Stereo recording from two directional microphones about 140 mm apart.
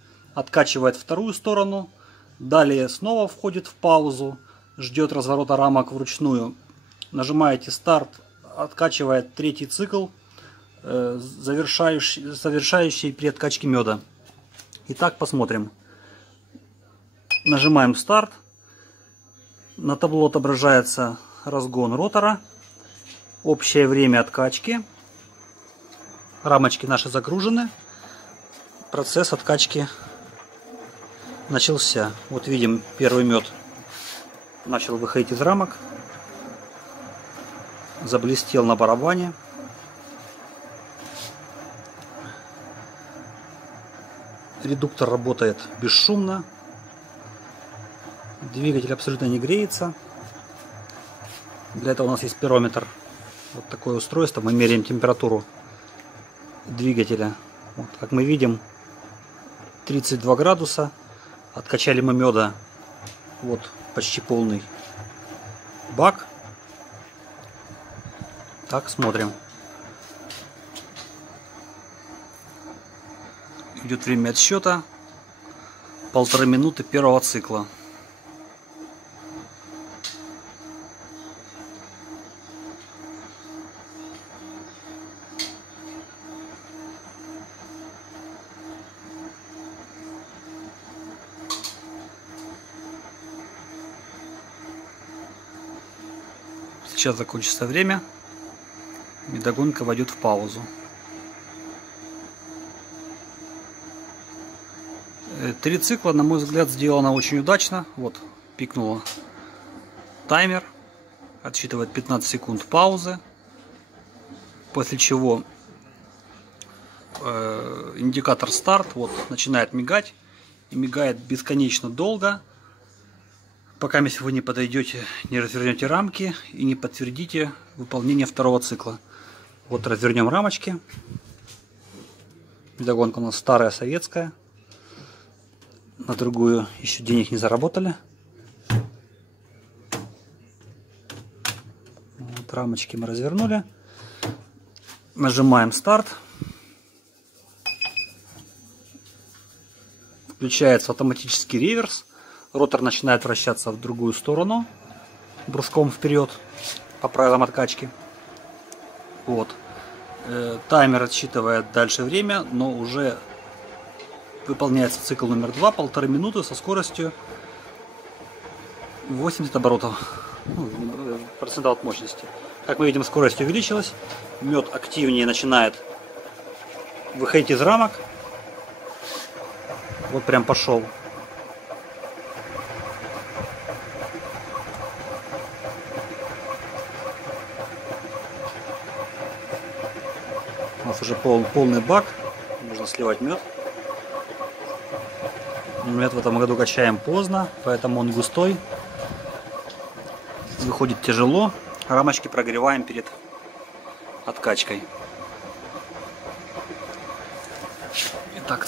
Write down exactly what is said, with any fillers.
откачивает вторую сторону, далее снова входит в паузу, ждет разворота рамок вручную. Нажимаете старт, откачивает третий цикл, завершающий, завершающий при откачке меда. Итак, посмотрим. Нажимаем старт. На табло отображается разгон ротора, общее время откачки. Рамочки наши загружены. Процесс откачки начался. Вот видим, первый мед начал выходить из рамок. Заблестел на барабане. Редуктор работает бесшумно. Двигатель абсолютно не греется. Для этого у нас есть пирометр. Вот такое устройство. Мы меряем температуру двигателя. Вот, как мы видим, тридцать два градуса. Откачали мы меда. Вот почти полный бак. Так, смотрим. Идет время отсчета. Полторы минуты первого цикла. Сейчас закончится время. Медогонка войдет в паузу. Три цикла, на мой взгляд, сделано очень удачно. Вот, пикнуло таймер. Отсчитывает пятнадцать секунд паузы. После чего э, индикатор старт вот, начинает мигать. И мигает бесконечно долго. Пока если вы не подойдете, не развернете рамки и не подтвердите выполнение второго цикла. Вот развернем рамочки. Медогонка у нас старая, советская. На другую еще денег не заработали. Вот рамочки мы развернули. Нажимаем старт. Включается автоматический реверс. Ротор начинает вращаться в другую сторону, бруском вперед, по правилам откачки. Вот. Э, таймер отсчитывает дальше время, но уже выполняется цикл номер два, полторы минуты со скоростью восемьдесят оборотов, ну, процента от мощности. Как мы видим, скорость увеличилась, мед активнее начинает выходить из рамок. Вот прям пошел. У нас уже пол, полный бак, можно сливать мед. Мед в этом году качаем поздно, поэтому он густой. Выходит тяжело. Рамочки прогреваем перед откачкой. Итак,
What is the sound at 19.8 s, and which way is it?
A man's voice, 15° left (ahead or behind).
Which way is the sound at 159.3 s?
5° left (ahead or behind).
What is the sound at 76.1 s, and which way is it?
Speech, centre (ahead or behind).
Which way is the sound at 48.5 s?
5° left (ahead or behind).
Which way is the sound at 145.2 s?
15° left (ahead or behind).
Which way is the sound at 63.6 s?
5° right (ahead or behind).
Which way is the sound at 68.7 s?
5° left (ahead or behind).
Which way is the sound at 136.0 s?
10° left (ahead or behind).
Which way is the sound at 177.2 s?
Centre (ahead or behind).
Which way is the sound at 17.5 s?
15° left (ahead or behind).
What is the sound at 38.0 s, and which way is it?
Speech, 10° right (ahead or behind).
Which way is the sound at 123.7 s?
5° left (ahead or behind).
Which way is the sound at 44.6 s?
5° left (ahead or behind).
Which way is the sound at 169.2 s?
Centre (ahead or behind).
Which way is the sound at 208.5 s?
5° right (ahead or behind).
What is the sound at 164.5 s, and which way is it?
Speech, centre (ahead or behind).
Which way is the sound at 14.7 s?
25° left (ahead or behind).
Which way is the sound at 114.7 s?
5° right (ahead or behind).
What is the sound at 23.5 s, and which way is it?
Speech, 15° left (ahead or behind).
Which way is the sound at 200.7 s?
Centre (ahead or behind).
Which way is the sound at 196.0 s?
5° right (ahead or behind).